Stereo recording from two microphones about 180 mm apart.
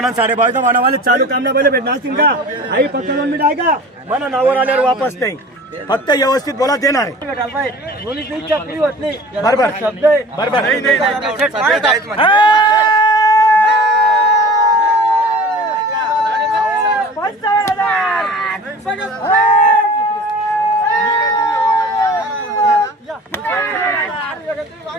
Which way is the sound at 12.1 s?
30° left (ahead or behind).